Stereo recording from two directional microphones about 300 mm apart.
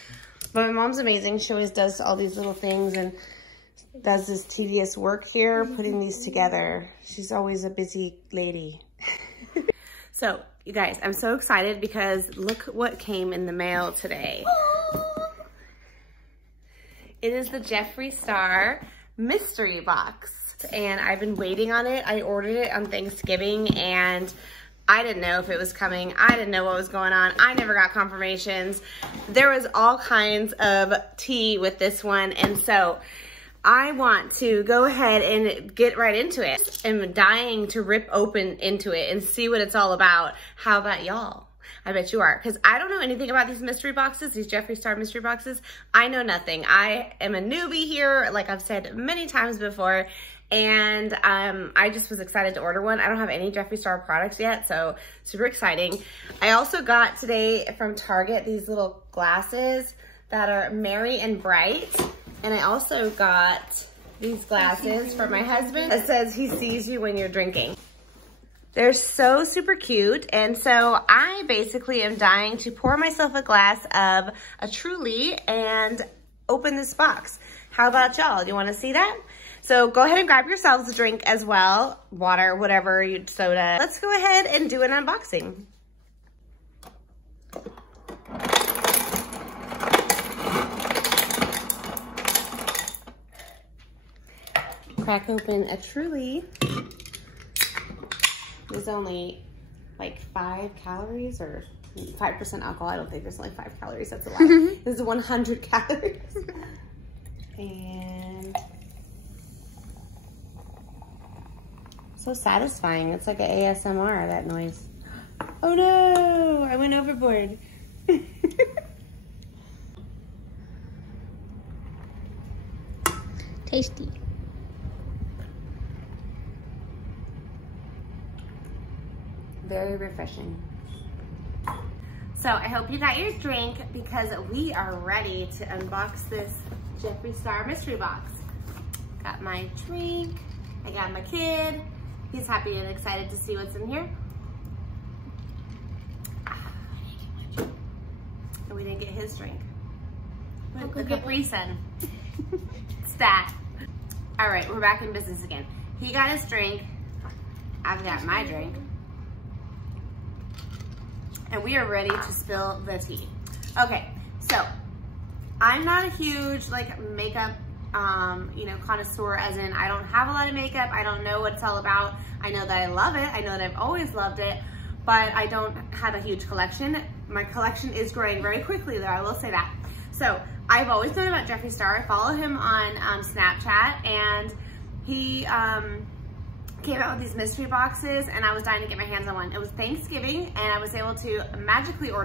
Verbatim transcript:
But my mom's amazing. She always does all these little things and does this tedious work here, putting these together. She's always a busy lady. So, you guys, I'm so excited because look what came in the mail today. It is the Jeffree Star mystery box, and I've been waiting on it. I ordered it on Thanksgiving, and I didn't know if it was coming. I didn't know what was going on. I never got confirmations. There was all kinds of tea with this one, and so I want to go ahead and get right into it. I'm dying to rip open into it and see what it's all about. How about y'all? I bet you are, because I don't know anything about these mystery boxes, these Jeffree Star mystery boxes. I know nothing. I am a newbie here, like I've said many times before, and um, I just was excited to order one. I don't have any Jeffree Star products yet, so super exciting. I also got today from Target these little glasses that are merry and bright. And I also got these glasses for my husband that says he sees you when you're drinking. They're so super cute. And so I basically am dying to pour myself a glass of a Truly and open this box. How about y'all? Do you want to see that? So go ahead and grab yourselves a drink as well. Water, whatever, soda. Let's go ahead and do an unboxing. Crack open a Truly. There's only like five calories or five percent alcohol. I don't think there's only five calories. That's a lot. This is one hundred calories. And so satisfying. It's like an A S M R, that noise. Oh no, I went overboard. Tasty. Very refreshing. So I hope you got your drink because we are ready to unbox this Jeffree Star mystery box. Got my drink, I got my kid. He's happy and excited to see what's in here. And we didn't get his drink. But the Capri Sun. Stat. All right, we're back in business again. He got his drink. I've got my drink. And we are ready to spill the tea. Okay, so I'm not a huge like makeup, um, you know, connoisseur, as in I don't have a lot of makeup. I don't know what it's all about. I know that I love it. I know that I've always loved it, but I don't have a huge collection. My collection is growing very quickly though, I will say that. So I've always known about Jeffree Star. I follow him on um, Snapchat, and he, um, came out with these mystery boxes, and I was dying to get my hands on one. It was Thanksgiving, and I was able to magically order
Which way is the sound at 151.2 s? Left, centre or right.
Centre.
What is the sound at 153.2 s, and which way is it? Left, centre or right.
A woman's voice, centre.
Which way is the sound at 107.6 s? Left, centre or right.
Left.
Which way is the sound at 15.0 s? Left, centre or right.
Centre.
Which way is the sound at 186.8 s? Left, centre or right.
Centre.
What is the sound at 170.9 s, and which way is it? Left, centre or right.
A woman's voice, centre.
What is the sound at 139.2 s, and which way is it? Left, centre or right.
A woman's voice, centre.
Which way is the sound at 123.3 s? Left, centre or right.
Centre.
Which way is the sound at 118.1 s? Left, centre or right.
Left.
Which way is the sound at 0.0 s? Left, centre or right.
Centre.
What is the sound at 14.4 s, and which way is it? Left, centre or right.
Music, centre.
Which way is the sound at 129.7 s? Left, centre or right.
Centre.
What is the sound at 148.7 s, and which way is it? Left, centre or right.
A woman's voice, centre.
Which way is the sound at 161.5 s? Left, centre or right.
Centre.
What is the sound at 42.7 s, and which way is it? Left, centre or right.
A woman's voice, centre.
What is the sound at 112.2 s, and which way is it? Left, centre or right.
A woman's voice, left.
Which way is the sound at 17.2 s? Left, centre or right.
Centre.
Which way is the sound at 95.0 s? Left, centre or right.
Centre.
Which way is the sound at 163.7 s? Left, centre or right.
Centre.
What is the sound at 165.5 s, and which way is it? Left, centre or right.
A woman's voice, centre.